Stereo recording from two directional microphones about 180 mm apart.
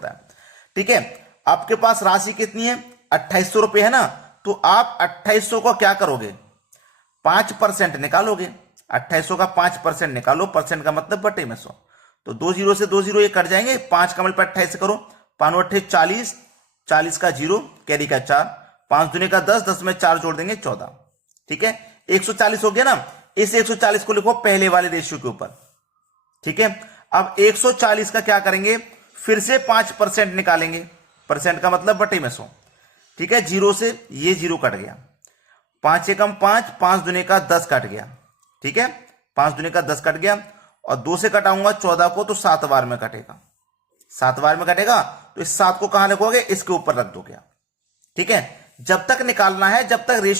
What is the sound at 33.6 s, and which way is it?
Speech, 15° left (ahead or behind).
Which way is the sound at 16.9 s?
15° left (ahead or behind).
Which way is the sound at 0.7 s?
25° left (ahead or behind).